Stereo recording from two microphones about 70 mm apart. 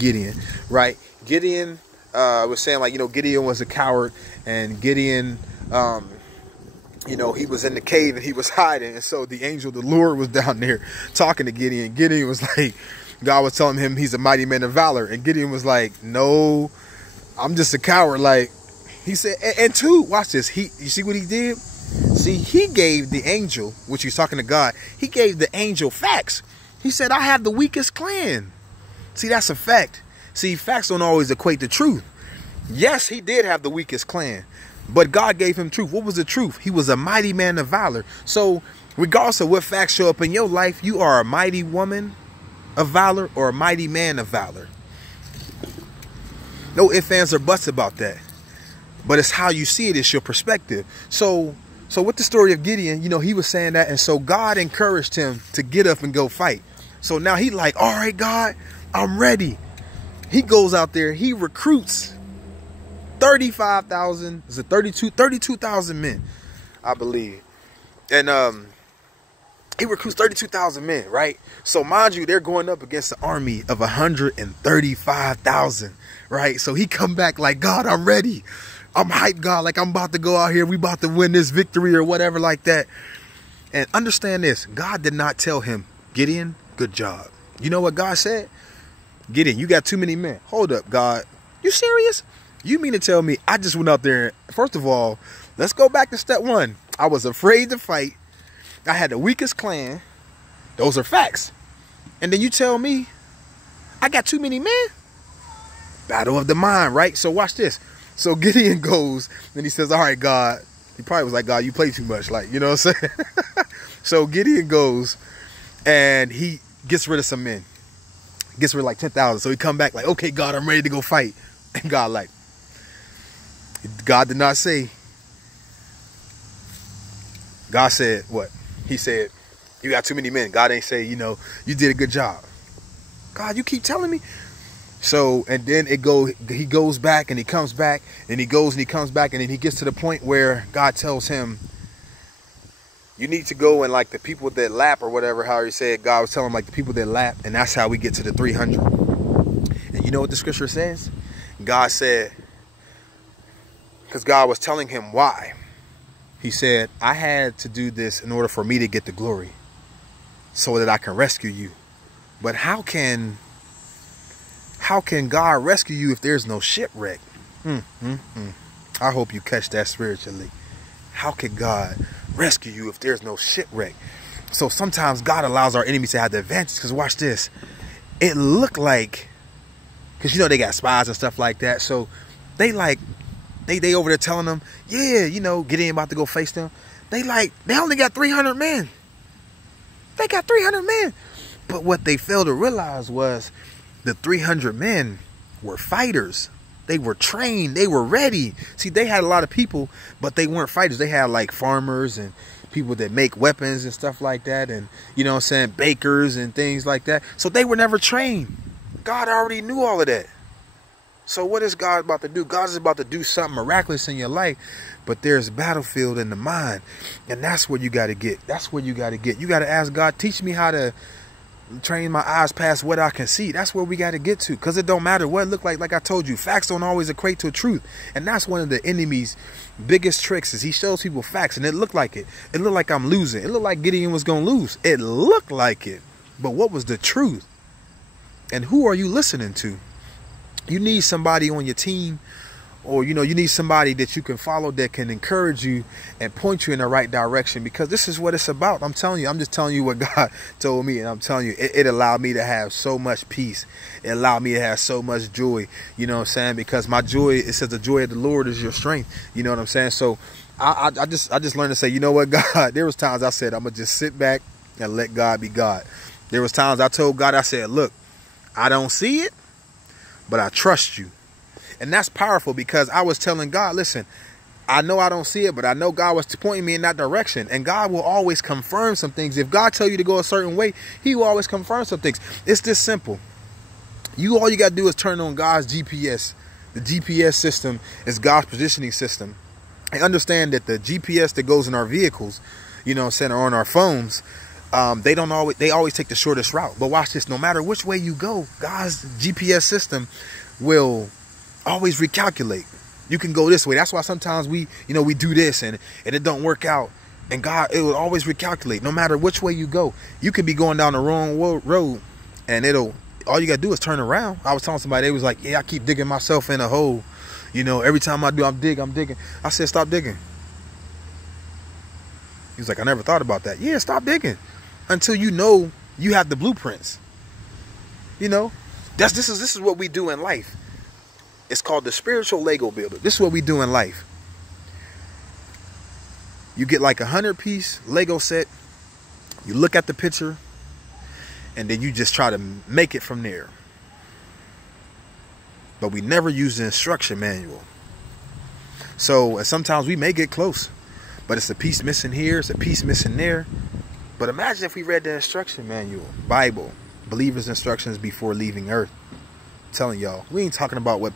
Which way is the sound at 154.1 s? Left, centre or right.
Right.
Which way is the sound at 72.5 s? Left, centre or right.
Right.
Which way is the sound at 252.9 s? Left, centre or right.
Right.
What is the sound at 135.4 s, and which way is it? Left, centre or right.
Speech, right.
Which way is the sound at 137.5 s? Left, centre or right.
Right.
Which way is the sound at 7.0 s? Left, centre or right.
Right.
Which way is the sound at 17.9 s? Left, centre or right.
Right.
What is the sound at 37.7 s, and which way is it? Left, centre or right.
Speech, right.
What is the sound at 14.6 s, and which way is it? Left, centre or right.
Speech, right.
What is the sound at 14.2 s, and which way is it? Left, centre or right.
Speech, centre.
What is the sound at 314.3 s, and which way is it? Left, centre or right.
Speech, centre.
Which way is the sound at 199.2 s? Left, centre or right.
Centre.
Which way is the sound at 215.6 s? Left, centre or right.
Right.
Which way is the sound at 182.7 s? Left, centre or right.
Centre.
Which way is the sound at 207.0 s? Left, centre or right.
Right.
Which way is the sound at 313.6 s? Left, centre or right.
Right.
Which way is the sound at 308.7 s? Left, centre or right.
Centre.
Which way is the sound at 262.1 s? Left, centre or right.
Right.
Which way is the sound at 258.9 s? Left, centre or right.
Right.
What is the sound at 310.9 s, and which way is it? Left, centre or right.
Speech, right.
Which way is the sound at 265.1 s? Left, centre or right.
Right.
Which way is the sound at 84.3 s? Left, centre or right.
Centre.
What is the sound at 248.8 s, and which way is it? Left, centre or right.
Speech, right.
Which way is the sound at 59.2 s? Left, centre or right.
Right.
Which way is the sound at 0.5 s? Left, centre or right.
Right.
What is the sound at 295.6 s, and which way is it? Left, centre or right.
Speech, right.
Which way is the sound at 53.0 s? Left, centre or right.
Right.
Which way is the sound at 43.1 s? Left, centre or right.
Right.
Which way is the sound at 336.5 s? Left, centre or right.
Centre.